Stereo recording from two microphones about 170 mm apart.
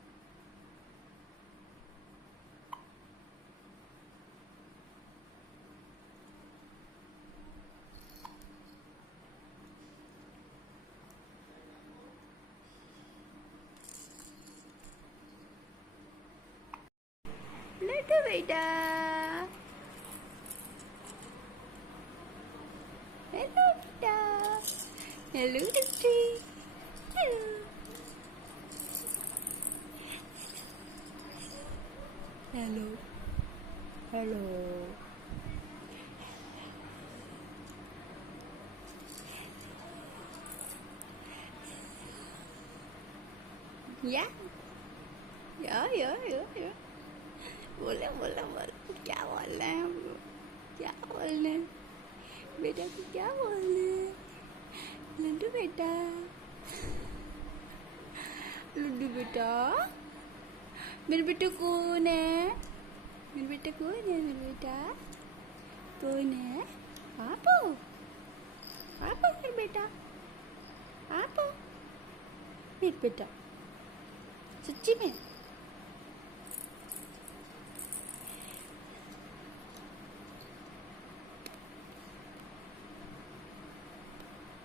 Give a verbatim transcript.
लड्डू बेटा, हेलो बेटा, hello dusty, hello hello या या या या बोले बोले बोले क्या बोल रहे हैं हम लोग, क्या बोल रहे हैं बेटा को, क्या बोल रहे हैं लड्डू बेटा, लड्डू बेटा, मेरे बेटा कौन है, मेरे बेटा कौन है, मेरे बेटा कौन है, आप हो, आप हो मेरे बेटा, आप हो मेरे बेटा, सच्ची में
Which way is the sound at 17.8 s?
10° right (ahead or behind).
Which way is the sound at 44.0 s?
55° right (ahead or behind).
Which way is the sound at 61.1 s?
60° right (ahead or behind).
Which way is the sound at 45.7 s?
55° right (ahead or behind).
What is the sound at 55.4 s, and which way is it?
Speech, 55° right (ahead or behind).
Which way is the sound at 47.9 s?
60° right (ahead or behind).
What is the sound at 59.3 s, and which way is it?
Speech, 65° right (ahead or behind).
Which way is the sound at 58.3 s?
60° right (ahead or behind).